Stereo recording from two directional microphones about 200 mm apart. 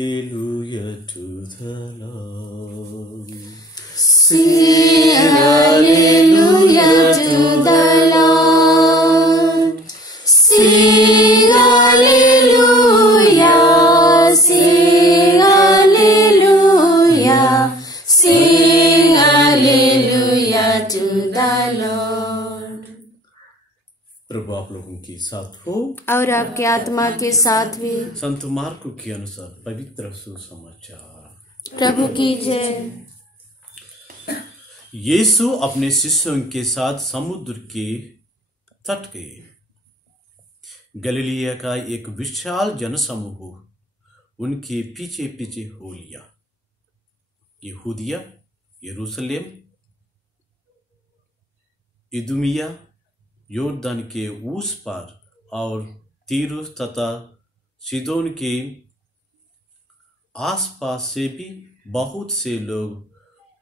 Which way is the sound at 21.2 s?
20° left (ahead or behind).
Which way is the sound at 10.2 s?
20° left (ahead or behind).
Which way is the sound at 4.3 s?
20° left (ahead or behind).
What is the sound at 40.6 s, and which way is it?
Speech, centre (ahead or behind).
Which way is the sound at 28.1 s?
5° left (ahead or behind).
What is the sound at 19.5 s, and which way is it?
Music, 15° left (ahead or behind).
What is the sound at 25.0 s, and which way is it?
A woman's voice, 20° left (ahead or behind).